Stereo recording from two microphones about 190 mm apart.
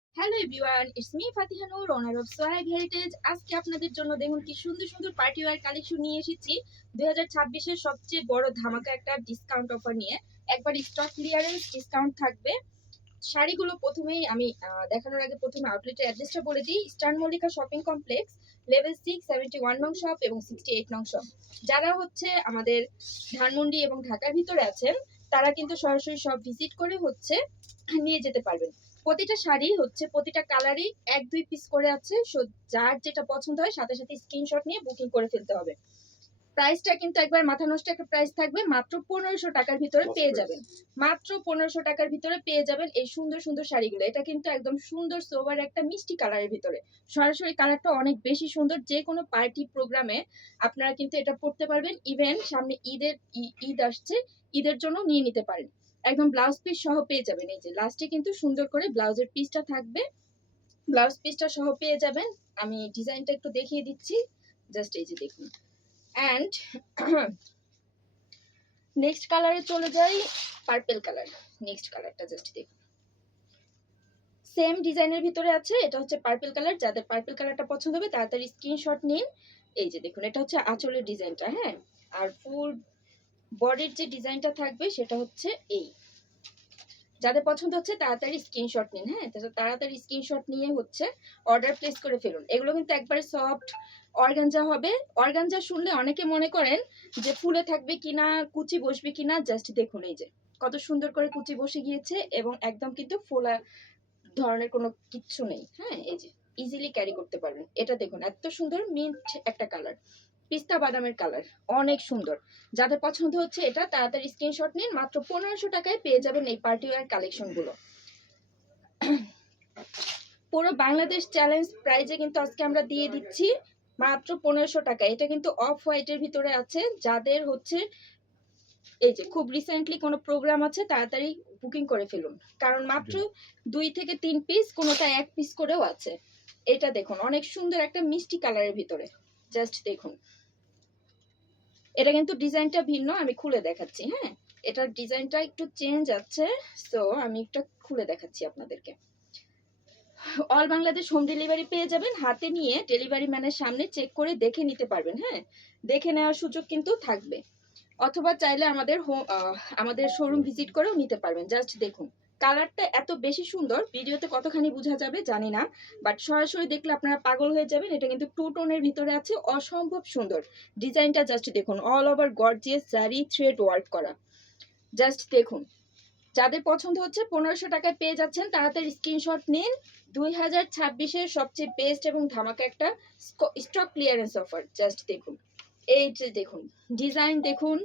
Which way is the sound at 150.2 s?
25° left (ahead or behind).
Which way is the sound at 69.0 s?
25° left (ahead or behind).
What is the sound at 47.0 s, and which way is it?
A woman's voice, 25° left (ahead or behind).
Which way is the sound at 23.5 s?
25° left (ahead or behind).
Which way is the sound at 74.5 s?
20° left (ahead or behind).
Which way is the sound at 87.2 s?
20° left (ahead or behind).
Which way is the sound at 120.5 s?
25° left (ahead or behind).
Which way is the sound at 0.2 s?
20° left (ahead or behind).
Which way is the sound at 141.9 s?
25° left (ahead or behind).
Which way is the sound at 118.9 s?
25° left (ahead or behind).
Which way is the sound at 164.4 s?
25° left (ahead or behind).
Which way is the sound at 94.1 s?
25° left (ahead or behind).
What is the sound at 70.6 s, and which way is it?
A woman's voice, 25° left (ahead or behind).